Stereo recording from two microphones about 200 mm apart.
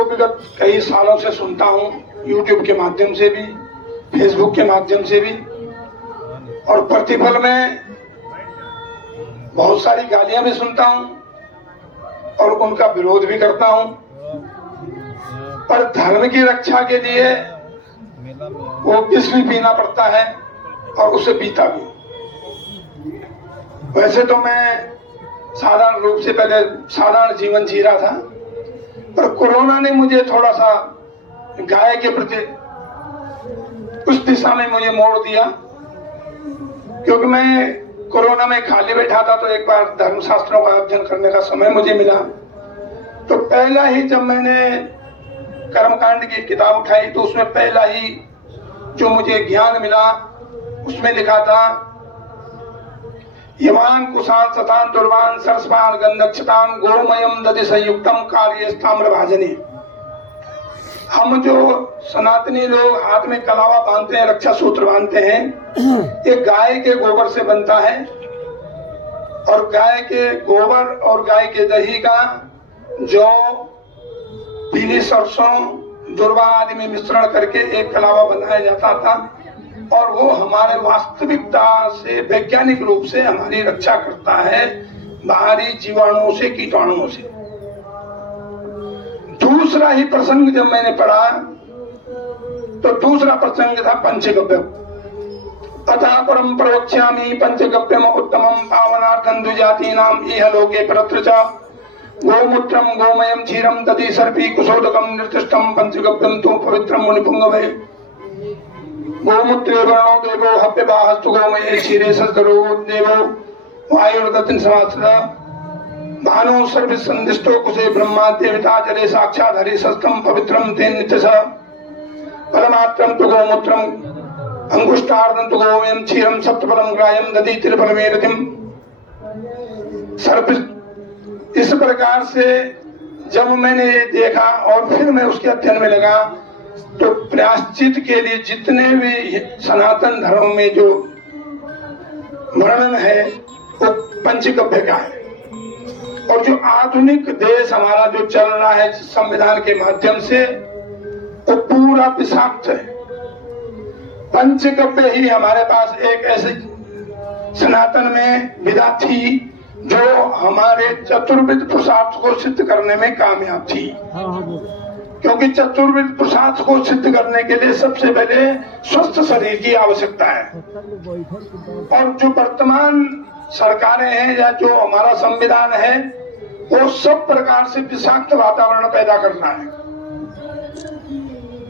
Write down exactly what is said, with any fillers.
विगत कई सालों से सुनता हूँ, यूट्यूब के माध्यम से भी, फेसबुक के माध्यम से भी, और प्रतिफल में बहुत सारी गालियां भी सुनता हूँ और उनका विरोध भी करता हूँ। पर धर्म की रक्षा के लिए वो विष भी पीना पड़ता है और उसे पीता भी। वैसे तो मैं साधारण रूप से पहले साधारण जीवन जी रहा था, पर कोरोना ने मुझे थोड़ा सा गाय के प्रति उस दिशा में मुझे मोड़ दिया, क्योंकि मैं कोरोना में खाली बैठा था तो एक बार धर्मशास्त्रों का अध्ययन करने का समय मुझे मिला। तो पहला ही जब मैंने कर्मकांड की किताब उठाई तो उसमें पहला ही जो मुझे ज्ञान मिला उसमें लिखा था, यवान कुशान सतान दुर्वान सरस्वान गंधक्षताम गोमयम दधि संयुक्तम कार्य स्थाम्र भाजने। हम जो सनातनी लोग हाथ में कलावा बांधते हैं, रक्षा सूत्र बांधते हैं, ये गाय के गोबर से बनता है और गाय के गोबर और गाय के दही का जो पीली सरसों दुर्वा आदि में मिश्रण करके एक कलावा बनाया जाता था और वो हमारे वास्तविकता से वैज्ञानिक रूप से हमारी रक्षा करता है बाहरी जीवाणुओं से, कीटाणुओं से। दूसरा ही प्रसंग जब मैंने पढ़ा तो दूसरा प्रसंग था पंचगव्यम। अतः परम प्रवक्ष्यामि पंचगव्यम उत्तमम पावनार्थं द्विजातीनाम इह लोके परत्र च गोमूत्रम गोमयम क्षीरम दधि सर्पी कुशोदकम निर्दिष्टम पंचगव्यम तु पवित्रम मुनिपुंगवे। गोमूत्रे वर्णो देवो हव्यवाहस्तु गोमये क्षीरे सद्गरो देवो वायुर्दत्तिन समासदा भानु सर्व संदिष्टो कुशे ब्रह्मा देवता जले साक्षात् हरि सस्तम पवित्रम तेन नित्यस फलमात्रम तु गोमूत्रम अंगुष्टार्धं तु गोमयम क्षीरम सप्तफलम ग्राह्यम दधि त्रिफलमेरतिम। सर्व इस प्रकार से जब मैंने ये देखा और फिर मैं उसके अध्ययन में लगा तो प्रायश्चित के लिए जितने भी सनातन धर्म में जो वर्णन है वो पंचगव्य का है। और जो आधुनिक देश हमारा जो चल रहा है संविधान के माध्यम से वो पूरा विषाक्त है। पंचगव्य ही हमारे पास एक ऐसी सनातन में विधा थी जो हमारे चतुर्विध पुरुषार्थ को सिद्ध करने में कामयाब थी, क्योंकि चतुर्विध पुरुषार्थ को सिद्ध करने के लिए सबसे पहले स्वस्थ शरीर की आवश्यकता है। और जो वर्तमान सरकारें हैं या जो हमारा संविधान है वो सब प्रकार से विषाक्त वातावरण पैदा करना है।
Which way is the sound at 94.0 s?
55° right (ahead or behind).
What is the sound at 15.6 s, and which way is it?
A man's voice, 55° right (ahead or behind).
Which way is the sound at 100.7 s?
55° right (ahead or behind).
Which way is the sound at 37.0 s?
55° right (ahead or behind).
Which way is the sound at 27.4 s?
55° right (ahead or behind).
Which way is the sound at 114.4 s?
55° right (ahead or behind).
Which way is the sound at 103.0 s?
55° right (ahead or behind).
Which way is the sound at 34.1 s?
55° right (ahead or behind).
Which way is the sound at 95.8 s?
55° right (ahead or behind).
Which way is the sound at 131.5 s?
55° right (ahead or behind).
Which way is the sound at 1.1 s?
55° right (ahead or behind).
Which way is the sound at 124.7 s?
55° right (ahead or behind).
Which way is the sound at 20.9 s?
55° right (ahead or behind).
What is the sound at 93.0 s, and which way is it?
Speech, 55° right (ahead or behind).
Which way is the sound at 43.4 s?
55° right (ahead or behind).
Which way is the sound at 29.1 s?
55° right (ahead or behind).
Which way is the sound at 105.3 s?
55° right (ahead or behind).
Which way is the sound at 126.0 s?
55° right (ahead or behind).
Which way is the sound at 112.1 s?
55° right (ahead or behind).